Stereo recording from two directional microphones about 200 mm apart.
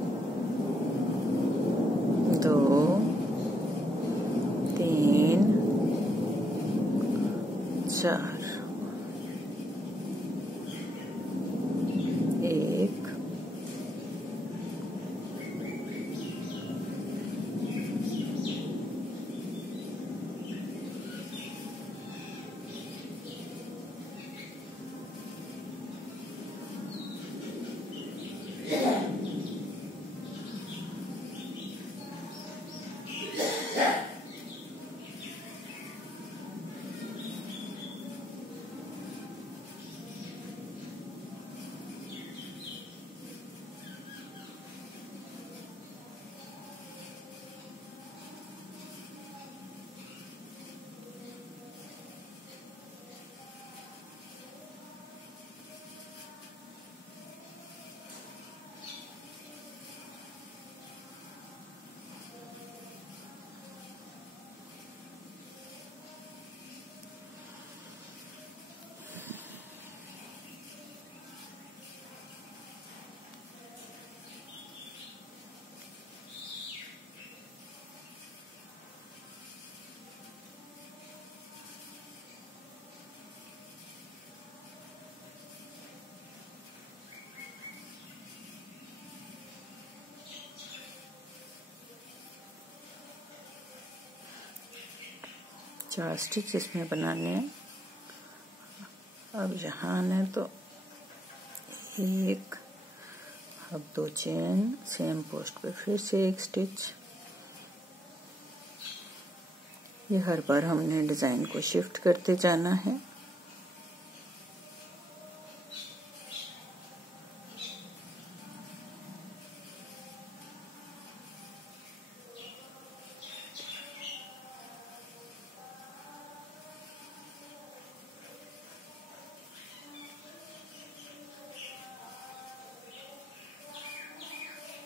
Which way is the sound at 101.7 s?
15° right (ahead or behind).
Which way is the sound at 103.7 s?
15° right (ahead or behind).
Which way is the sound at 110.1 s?
15° right (ahead or behind).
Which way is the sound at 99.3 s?
10° right (ahead or behind).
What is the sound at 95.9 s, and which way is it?
Speech, 15° right (ahead or behind).